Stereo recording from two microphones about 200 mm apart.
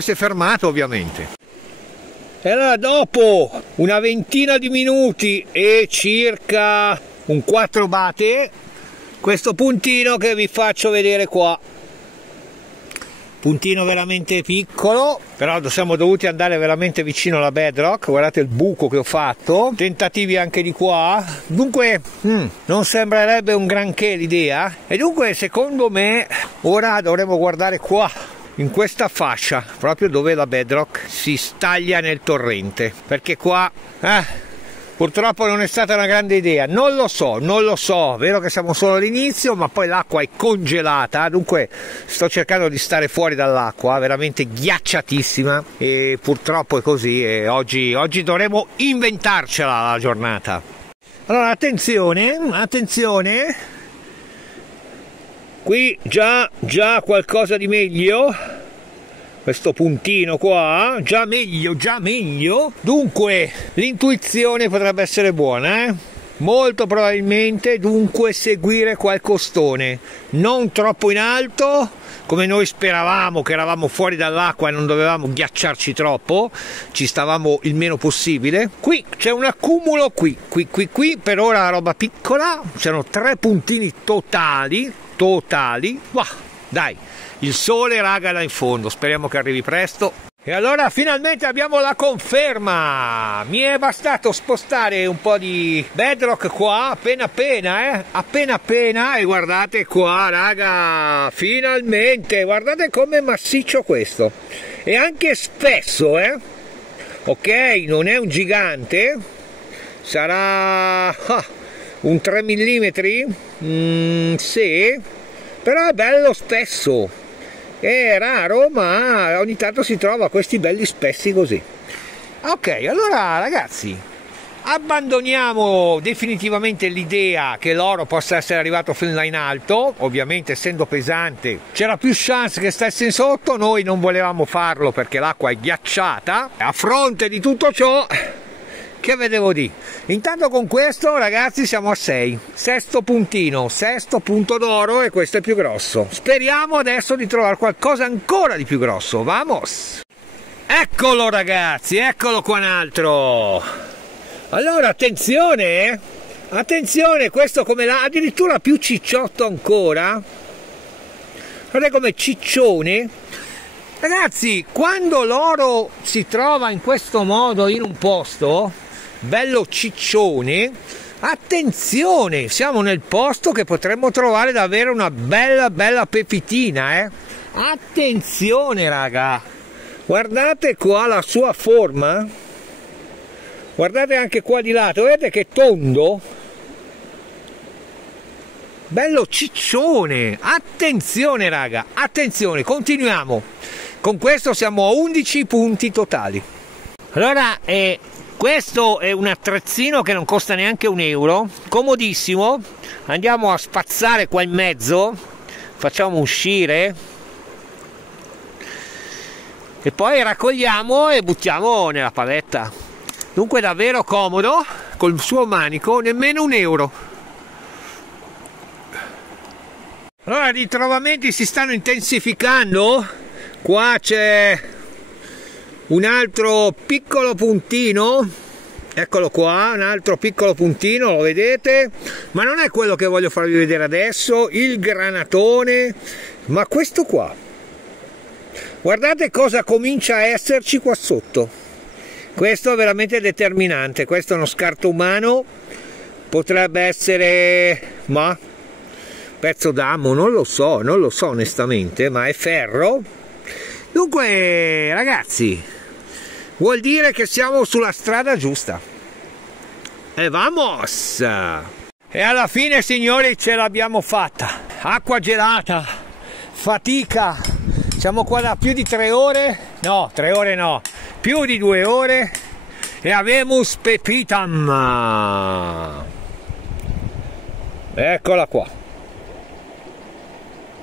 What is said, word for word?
Si è fermato ovviamente. E allora dopo una ventina di minuti e circa un quattro batte, questo puntino che vi faccio vedere qua, puntino veramente piccolo, però siamo dovuti andare veramente vicino alla bedrock. Guardate il buco che ho fatto, tentativi anche di qua, dunque hmm, non sembrerebbe un granché l'idea, e dunque secondo me ora dovremo guardare qua, in questa fascia, proprio dove la bedrock si staglia nel torrente, perché qua eh, purtroppo non è stata una grande idea. Non lo so, non lo so, vero che siamo solo all'inizio, ma poi l'acqua è congelata, dunque sto cercando di stare fuori dall'acqua, veramente ghiacciatissima, e purtroppo è così, e oggi, oggi dovremo inventarcela la giornata. Allora attenzione, attenzione, qui già, già qualcosa di meglio, questo puntino qua, già meglio, già meglio, dunque l'intuizione potrebbe essere buona, eh? Molto probabilmente, dunque seguire quel costone, non troppo in alto, come noi speravamo, che eravamo fuori dall'acqua e non dovevamo ghiacciarci troppo, ci stavamo il meno possibile. Qui c'è un accumulo, qui, qui, qui, qui, per ora roba piccola, c'erano tre puntini totali, totali, bah, dai, il sole raga là in fondo, speriamo che arrivi presto. E allora finalmente abbiamo la conferma, mi è bastato spostare un po' di bedrock qua, appena appena, eh, appena appena, e guardate qua raga, finalmente, guardate com'è massiccio questo, e anche spesso, eh, ok, non è un gigante, sarà ah, un tre millimetri, mm, sì, però è bello spesso. È raro, ma ogni tanto si trova questi belli spessi così. Ok, allora ragazzi, abbandoniamo definitivamente l'idea che l'oro possa essere arrivato fin là in alto. Ovviamente essendo pesante c'era più chance che stesse in sotto, noi non volevamo farlo perché l'acqua è ghiacciata. A fronte di tutto ciò, che vedevo di? Intanto con questo ragazzi siamo a sei, sesto puntino, sesto punto d'oro, e questo è più grosso. Speriamo adesso di trovare qualcosa ancora di più grosso. Vamos! Eccolo ragazzi, eccolo qua un altro. Allora attenzione, attenzione, questo come la, addirittura più cicciotto ancora. Guardate come ciccione. Ragazzi, quando l'oro si trova in questo modo in un posto bello ciccione, attenzione, siamo nel posto che potremmo trovare davvero una bella bella pepitina, eh? Attenzione raga, guardate qua la sua forma, guardate anche qua di lato, vedete che tondo, bello ciccione. Attenzione raga, attenzione, continuiamo. Con questo siamo a undici punti totali. Allora eh, questo è un attrezzino che non costa neanche un euro, comodissimo. Andiamo a spazzare qua in mezzo, facciamo uscire e poi raccogliamo e buttiamo nella paletta. Dunque davvero comodo, col suo manico, nemmeno un euro. Allora i ritrovamenti si stanno intensificando. Qua c'è un altro piccolo puntino, eccolo qua, un altro piccolo puntino, lo vedete? Ma non è quello che voglio farvi vedere adesso, il granatone, ma questo qua. Guardate cosa comincia a esserci qua sotto. Questo è veramente determinante, questo è uno scarto umano, potrebbe essere, ma pezzo d'ammo, non lo so, non lo so onestamente, ma è ferro. Dunque ragazzi, vuol dire che siamo sulla strada giusta. E vamos! E alla fine signori ce l'abbiamo fatta. Acqua gelata, fatica, siamo qua da più di tre ore, no, tre ore no, più di due ore, e avemus pepitam. Eccola qua.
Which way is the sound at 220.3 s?
10° left (ahead or behind).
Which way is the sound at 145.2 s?
65° right (ahead or behind).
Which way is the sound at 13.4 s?
40° left (ahead or behind).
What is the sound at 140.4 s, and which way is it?
Speech, 20° left (ahead or behind).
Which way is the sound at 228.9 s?
90° right.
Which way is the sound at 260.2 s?
Centre (ahead or behind).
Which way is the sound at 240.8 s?
65° right (ahead or behind).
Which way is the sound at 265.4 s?
30° left (ahead or behind).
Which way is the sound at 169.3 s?
Centre (ahead or behind).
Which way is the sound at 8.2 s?
35° left (ahead or behind).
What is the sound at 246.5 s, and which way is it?
Speech, 5° left (ahead or behind).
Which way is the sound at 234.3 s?
80° right.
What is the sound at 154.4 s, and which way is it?
Speech, 30° right (ahead or behind).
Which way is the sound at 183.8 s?
50° right (ahead or behind).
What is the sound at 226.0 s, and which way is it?
Speech, centre (ahead or behind).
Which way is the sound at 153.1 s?
90° right.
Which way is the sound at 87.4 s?
5° left (ahead or behind).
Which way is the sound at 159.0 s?
50° right (ahead or behind).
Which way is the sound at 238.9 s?
5° left (ahead or behind).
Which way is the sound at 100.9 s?
90° right.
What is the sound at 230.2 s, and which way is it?
Speech, 60° right (ahead or behind).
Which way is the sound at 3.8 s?
40° right (ahead or behind).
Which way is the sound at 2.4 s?
30° right (ahead or behind).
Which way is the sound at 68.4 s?
10° left (ahead or behind).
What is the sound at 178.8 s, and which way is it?
Speech, 15° left (ahead or behind).